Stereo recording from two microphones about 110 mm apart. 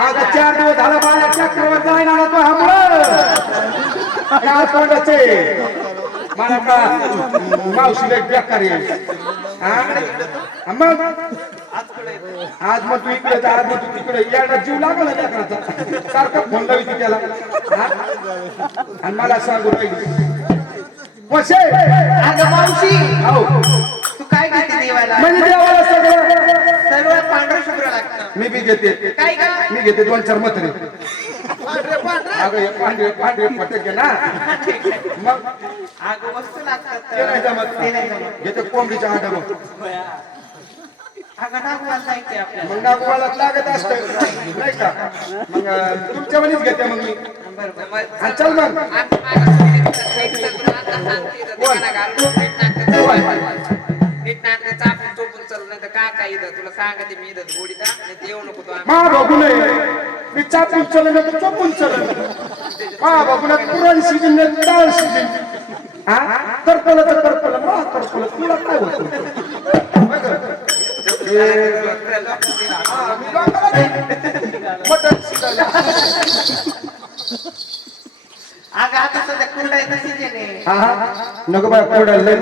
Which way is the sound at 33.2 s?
35° left (ahead or behind).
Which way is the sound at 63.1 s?
35° left (ahead or behind).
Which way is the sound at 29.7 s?
35° left (ahead or behind).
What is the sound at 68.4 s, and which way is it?
Speech, 30° right (ahead or behind).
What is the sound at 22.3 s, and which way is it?
Speech, 15° left (ahead or behind).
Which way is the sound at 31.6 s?
5° left (ahead or behind).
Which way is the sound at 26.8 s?
35° left (ahead or behind).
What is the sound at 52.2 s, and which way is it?
Music, 40° left (ahead or behind).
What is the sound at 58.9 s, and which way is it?
A man's voice, 40° left (ahead or behind).